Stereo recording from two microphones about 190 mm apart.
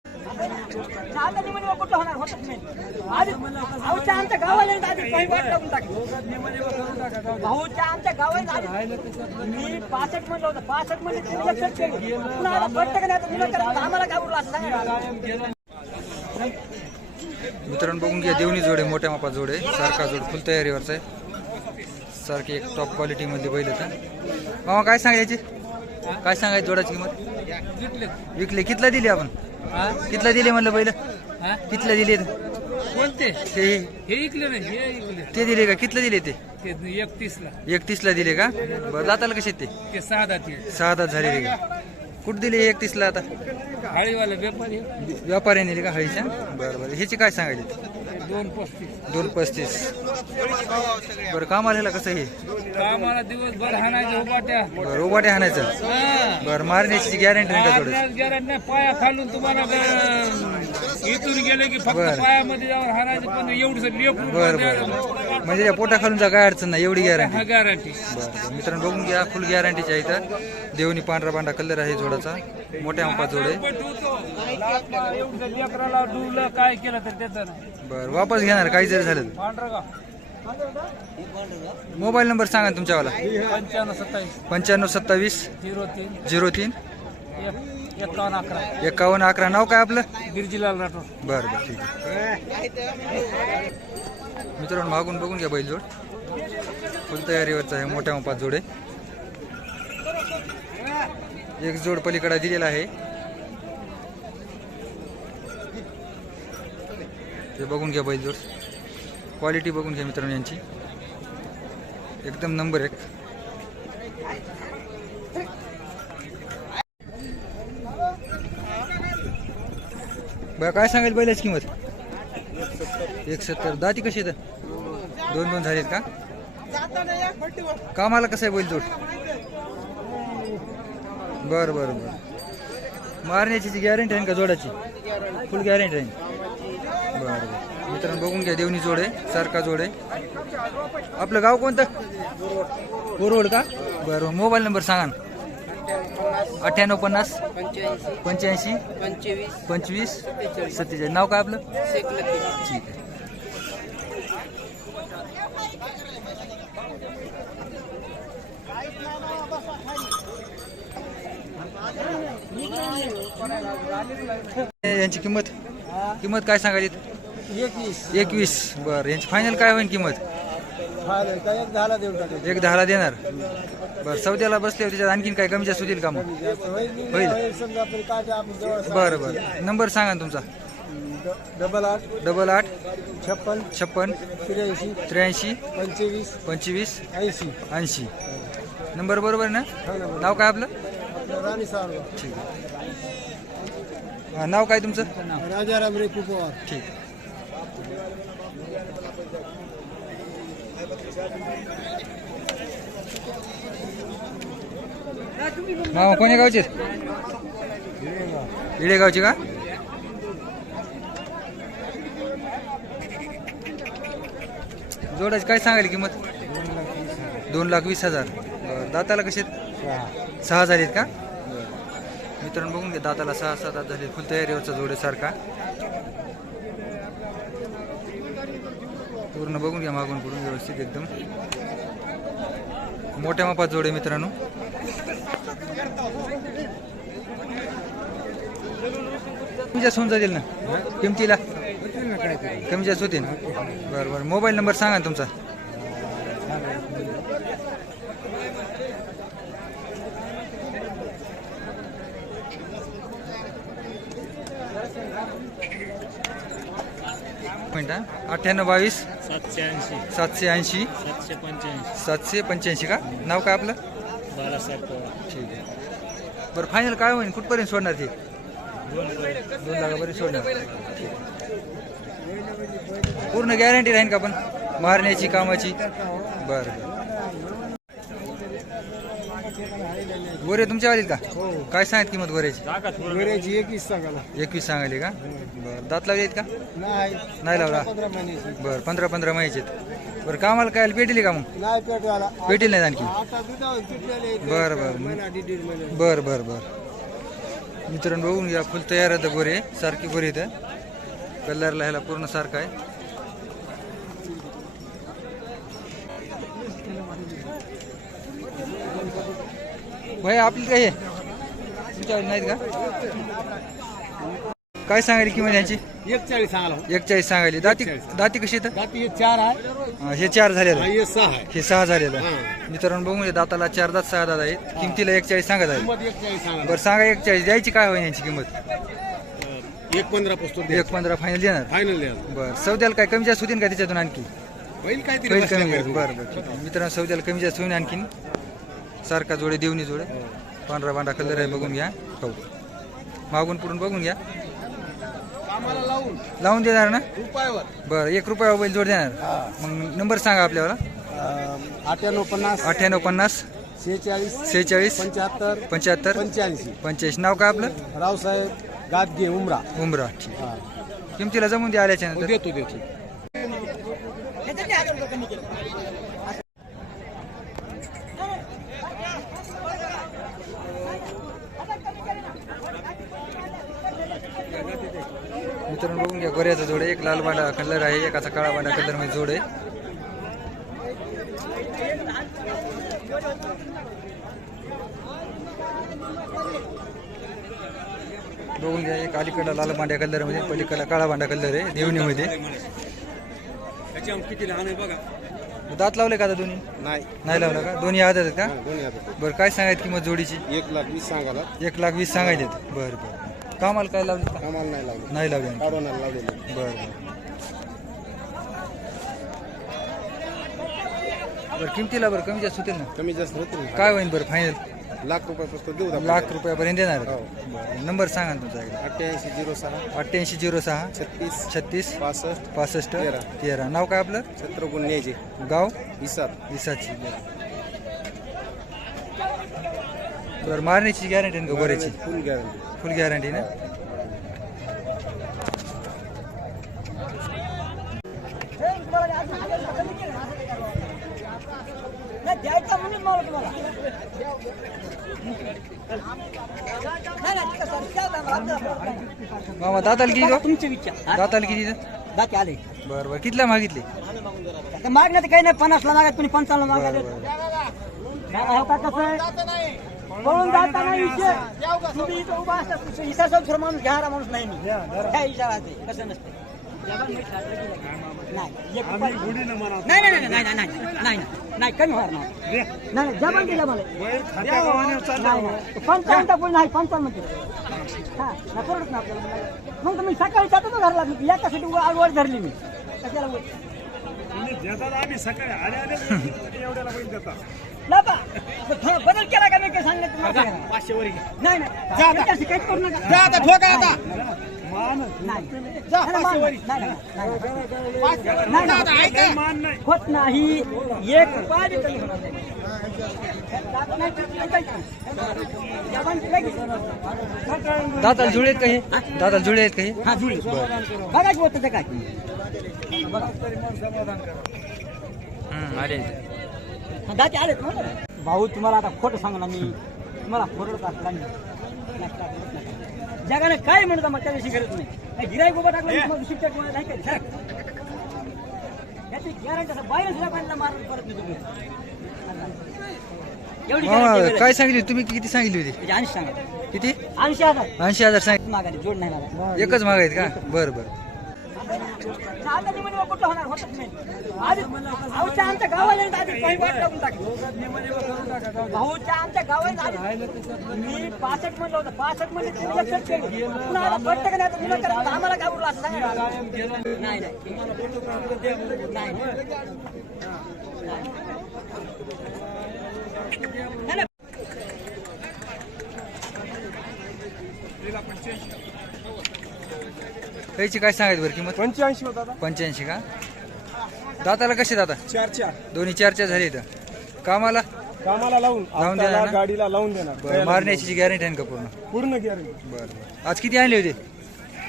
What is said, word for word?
आता निमन कुठं होणार होतच नाही आधी भाऊच्या आमच्या गावाला आधी काही वाट टाकून टाकली भाऊच्या आमच्या गावाला आधी मी पासष्ट म्हणलं होतं पासष्ट मध्ये तीन लक्षात केलं पुन्हा वाटतं का नाही आता आम्हाला काय उरलं असं सांगा. मित्रांनो बघून घ्या देवणी जोडे मोठ्या मापा जोडे सारखा जोड फुल तयारीवरचा आहे सारखी एक टॉप क्वालिटी मध्ये बैल होता. मामा काय सांगायची काय सांगायची जोडाची किंमत विकले कितला दिली आपण कितला दिले म्हणलं बैल कितला दिले कोणते ते हे विकले नाही हे विकले ते दिले का कितला दिले ते एकतीस ला एकतीस ला दिले का बरं जाताला कसे ते सहा दात सहा दात झाले का कुठे दिले एकतीस ला आता हळीवाला व्यापारी व्यापारी नेले का हळीच्या बरं बरं ह्याची काय सांगायचे दोन पस्तीस दोन पस्तीस बरं काम आलेला कसं हे कामाला दिवसभर हाणायचं उभाट्या बरं उभाट्या हाणायचं बरं मारण्याची गॅरंटी नाही का थोडं गॅरंटी नाही पाया खालून तुम्हाला इथून गेले की फक्त पायामध्ये जाऊन हाणायचं पण एवढंच लेप बरं बरं म्हणजे त्या पोटा खालून जा काय अडचण नाही एवढी गॅरंटी गॅरंटी बरं मित्रांनो बघून घ्या फुल गॅरंटीची आहे तर देवणी पांढरा पांढरा कलर आहे जोडाचा मोठ्या अंपा जोड आहे काय केलं तर त्याचं बरं वापस घेणार काही जरी झालं मोबाईल नंबर सांगा तुमच्यावाला पंच्याण्णव सत्तावीस पंच्याण्णव सत्तावीस झिरो तीन झिरो तीन एकावन्न अकरा एकावन्न अकरा नाव काय आपलं बिरजीलाल राठोड बरं बरं ठीक आहे. मित्रांनो मागून बघून घ्या बैल जोड फुल तयारीवरचा आहे मोठ्या अंपा जोड आहे एक जोड पलीकडे दिलेला आहे ते बघून घ्या बैल जोड क्वालिटी बघून घ्या मित्रांनो यांची एकदम नंबर एक. बघा काय सांगाल बैलाची किंमत एक सत्तर दाती कशी आहेत दोन दोन झालेत का कामाला कसं आहे बैल जोड बरं बरं बरं मारण्याची गॅरंटी आहे का जोडाची फुल गॅरंटी आहे बरं बरं मित्रांनो बघून घ्या देवणी जोड आहे सारखा जोड आहे. आपलं गाव कोणतं कोरवड का बरं मोबाईल नंबर सांगा ना अठ्ठ्याण्णव पन्नास पंच्याऐंशी पंचवीस पंचवीस सत्तेचाळीस नाव काय आपलं ठीक आहे. यांची किंमत किंमत काय सांगायची? एकवीस एकवीस बर. यांची फायनल काय होईल किंमत? एक दहाला देऊन एक दहाला देणार. बर. सौद्याला बसले त्याच्यात आणखीन काय कमी जास्त होईल का मग? होईल. बरं बरं. नंबर सांगा तुमचा. डबल आठ डबल आठ छप्पन छप्पन त्र्याऐंशी त्र्याऐंशी पंचवीस पंचवीस ऐंशी ऐंशी. नंबर बरोबर ना? नाव काय आपलं? राणी सावरगाव. ठीक आहे. नाव काय तुमचं? राजाराम रेखू पवार. ठीक आहे. नाव कोण्या गावचे? इडेगावचे का? जोडाची काय सांगायला किंमत? दोन लाख वीस हजार. बरं. दाताला कसे? सहा झालेत का? मित्रांनो बघून घ्या, दाताला सहा सात दात झाले. फुल तयारीवरचा जोड्यासारखा पूर्ण बघून घ्या मागून पुढून व्यवस्थित एकदम मोठ्या मापात जोडे मित्रांनो. कमी जास्त होऊन जातील ना किमतीला? कमी जास्त होतील. बरं बरं. मोबाईल नंबर सांगा ना तुमचा. अठ्ठ्याण्णव बावीस सातशे ऐंशी सातशे ऐंशी सातशे पंच्याऐंशी सातशे पंच्याऐंशी का? नाव काय आपलं? बाळासाहेब पवार. ठीक आहे. बरं. फायनल काय होईल? कुठपर्यंत सोडणार ते? दोन लाखापर्यंत सोडणार. पूर्ण गॅरंटी राहील का पण मारण्याची कामाची? बरं. गोरे तुमच्या आलीत का? काय सांगत किंमत गोऱ्याची? गोऱ्याची एकवीस सांगायला. एकवीस सांगायली का? बरं. दात लावले आहेत का? नाही लावला. बरं. पंधरा पंधरा महिन्याचे. बरं. कामाला काय पेटीली का मग? पेटील नाही आणखी. बरं बरं बरं बरं बरं. मित्रांनो बघून घ्या, फुल तयार आहे गोरे सारखी गोरे इथं. कलरला ह्याला पूर्ण सारखा आहे. भाई आपली काय आहे तुमच्याकडे नाहीत का? काय सांगायली किंमत यांची? एक चाळीस सांगायला. एक चाळीस सांगायली. दाती दाती कशी येतं? दाती चार आहे. हे चार झालेलं आहे. सहा आहे. हे सहा झालेलं आहे. मित्रांनो बघून दाताला चार दात सहा दात आहेत. किमतीला एक चाळीस सांगत आहे. बरं सांगा एक चाळीस द्यायची काय होईल यांची किंमत? एक पंधरा पुस्तक. एक पंधरा फायनल देणार? फायनल देणार. बरं सौद्याला काय कमी जास्त होतील का त्याच्यातून आणखी? होईल काय कमी. बरं बरं मित्रांनो सौद्याला कमी जास्त होईल आणखीन. सारखा जोडे देवणी जोडे पांढरा पांढरा कलर आहे बघून घ्या. हो मागून पुढून बघून घ्या. लावून देणार ना रुपयावर? बरं एक रुपया बैल जोड देणार. मग नंबर सांगा आपल्याला. अठ्ठ्याण्णव पन्नास अठ्ठ्याण्णव पन्नास शेहेचाळीस शेहेचाळीस पंच्याहत्तर पंच्याहत्तर पंच्याऐंशी पंच्याऐंशी. नाव काय आपलं? रावसाहेब गादगे उमरा. उमरा ठीक. किमतीला जमून द्या आल्याच्या नंतर देतो देतो. मित्रांनो बघून घ्या गोऱ्याचा जोड आहे. एक लाल बांडा कलर आहे एकाचा काळा बांडा कलर मध्ये जोड आहे. बघून घ्या एक अलीकडा लाल बांड्या कलर मध्ये पलीकडला काळा बांडा कलर आहे देवणीमध्ये. दात लावले का दोन्ही? नाही नाही लावला का? दोन्ही आदत आहेत का? बरं काय सांगायचं किंमत जोडीची? एक लाख वीस सांगायला. एक लाख वीस सांगायचे. बरं बरं कामाला काय लावले? कामाला नाही लावले. नाही लावले. बरं बरं बरं किमतीला बरं कमी जास्त होतील ना? कमी जास्त होतील. काय होईल बरं फायनल? लाख रुपयापासून देऊ. लाख रुपयापर्यंत देणार. नंबर सांगा तुमचा. अठ्ठ्याऐंशी झिरो सहा अठ्ठ्याऐंशी झिरो सहा छत्तीस छत्तीस पासष्ट पासष्ट तेरा तेरा. नाव काय आपलं? छत्रगुण न्यायचे. गाव? इसात. इसाची. बरं मारण्याची गॅरंटी ना गोऱ्याची? फुल गॅरंटी. फुल गॅरंटी ना? मामा दाताल किती? तुमचे विचार दाताल किती? दाते आले. बरं बरं कितीला मागितले? मागण्यात काही नाही. पन्नासला मागत कोणी पंचावन्न मागत. पळून जाता नाही विषय. तुम्ही इथं उभा असता इशारा माणूस घ्यारा माणूस नाही. मी काय इशारा ते कसं नसते. नाही नाही नाही नाही नाही नाही कमी होणार नाही. नाही जमा दिला मला पंचावन्न कोणी नाही. पंचावन्न हा ना परत ना आपल्याला. मग तुम्ही सकाळी जातो ना घरला. एकासाठी आडवड धरली मी कशाला आम्ही सकाळी आले आले एवढ्याला बदल केला का? नाही सांगलं तुम्हाला पाचशे वर नाही नाही काहीच करू नका. आता होत नाही. एक दादा जुळेत काही? दादा जुळे आहेत काही? हा जुळे. बघायचं होतं ते काय अरे दाते आले भाऊ. तुम्हाला आता खोटं सांगू ना मी. तुम्हाला खोटं असला जगाने काय म्हणत मग त्याविषयी गरज नाही. गिराईक उभा टाकला नाही का? याची गॅरंटी बाहेर सुद्धा पाहिजे मारून परत नाही तुम्ही. एवढी काय सांगितली तुम्ही? किती सांगितली होती? ऐंशी सांगा. किती? ऐंशी हजार. ऐंशी हजार सांगितलं. मागायला जोड नाही मला. एकच मागायत का? बरं बरं. कुठं होणार होतच नाही. भाऊच्या आमच्या गावाला भाऊच्या आमच्या गावाला मी पासष्ट म्हणलं होतं. पासष्ट मध्ये तीन लक्षात पुन्हा पडतं का नाही? आम्हाला काय बोललं असं सांगा. नाही नाही कायची काय सांगायचं बरं किंमत? पंच्याऐंशी होता. पंच्याऐंशी का? दाताला कसे दाता? चार चार. दोन्ही चार चार झाले. इथं कामाला कामाला लावून लावून देणार. गाडीला लावून देणार. मारण्याची गॅरंटी आहे का? पूर्ण पूर्ण गॅरंटी. बरं आज किती आणले होते?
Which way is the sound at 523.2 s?
60° left (ahead or behind).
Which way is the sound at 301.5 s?
5° left (ahead or behind).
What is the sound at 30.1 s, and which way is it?
A man's voice, 15° left (ahead or behind).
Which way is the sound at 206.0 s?
50° left (ahead or behind).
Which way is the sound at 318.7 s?
70° left (ahead or behind).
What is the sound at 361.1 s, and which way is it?
Speech, 15° left (ahead or behind).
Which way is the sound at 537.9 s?
25° left (ahead or behind).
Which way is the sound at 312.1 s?
30° left (ahead or behind).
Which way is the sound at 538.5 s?
55° left (ahead or behind).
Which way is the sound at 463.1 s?
15° left (ahead or behind).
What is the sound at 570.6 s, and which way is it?
Speech, 15° left (ahead or behind).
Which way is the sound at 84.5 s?
5° left (ahead or behind).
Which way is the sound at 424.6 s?
15° right (ahead or behind).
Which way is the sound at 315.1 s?
10° left (ahead or behind).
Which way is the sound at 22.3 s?
Centre (ahead or behind).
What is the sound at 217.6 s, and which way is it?
A man's voice, 20° left (ahead or behind).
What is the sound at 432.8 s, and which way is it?
Speech, 10° left (ahead or behind).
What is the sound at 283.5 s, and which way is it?
Speech, 80° left.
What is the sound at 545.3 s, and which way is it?
Speech, 15° left (ahead or behind).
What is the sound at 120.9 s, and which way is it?
Speech, 35° left (ahead or behind).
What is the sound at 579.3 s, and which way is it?
A man's voice, 35° right (ahead or behind).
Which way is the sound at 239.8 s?
20° left (ahead or behind).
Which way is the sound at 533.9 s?
20° left (ahead or behind).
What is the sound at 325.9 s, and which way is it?
Speech, 70° left (ahead or behind).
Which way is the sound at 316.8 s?
10° left (ahead or behind).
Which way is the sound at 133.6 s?
15° left (ahead or behind).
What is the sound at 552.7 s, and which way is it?
Speech, 15° left (ahead or behind).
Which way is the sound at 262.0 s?
10° left (ahead or behind).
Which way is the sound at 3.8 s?
15° left (ahead or behind).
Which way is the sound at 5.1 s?
60° left (ahead or behind).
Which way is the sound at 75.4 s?
35° left (ahead or behind).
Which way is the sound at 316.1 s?
75° left (ahead or behind).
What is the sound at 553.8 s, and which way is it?
Speech, centre (ahead or behind).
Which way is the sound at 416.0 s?
25° left (ahead or behind).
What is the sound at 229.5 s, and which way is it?
Speech, centre (ahead or behind).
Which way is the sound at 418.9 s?
20° right (ahead or behind).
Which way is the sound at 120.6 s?
15° left (ahead or behind).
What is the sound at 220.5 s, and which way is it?
A man's voice, 15° left (ahead or behind).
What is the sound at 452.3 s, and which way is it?
A man's voice, 65° left (ahead or behind).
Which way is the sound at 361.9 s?
5° left (ahead or behind).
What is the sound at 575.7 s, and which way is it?
A man's voice, 10° left (ahead or behind).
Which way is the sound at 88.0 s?
25° left (ahead or behind).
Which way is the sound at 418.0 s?
15° left (ahead or behind).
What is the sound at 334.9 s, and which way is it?
Speech, 75° left (ahead or behind).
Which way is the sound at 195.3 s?
50° right (ahead or behind).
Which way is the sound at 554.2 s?
15° left (ahead or behind).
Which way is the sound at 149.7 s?
20° left (ahead or behind).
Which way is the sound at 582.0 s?
40° right (ahead or behind).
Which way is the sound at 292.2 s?
20° left (ahead or behind).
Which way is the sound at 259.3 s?
55° left (ahead or behind).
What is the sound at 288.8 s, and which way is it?
A man's voice, 10° left (ahead or behind).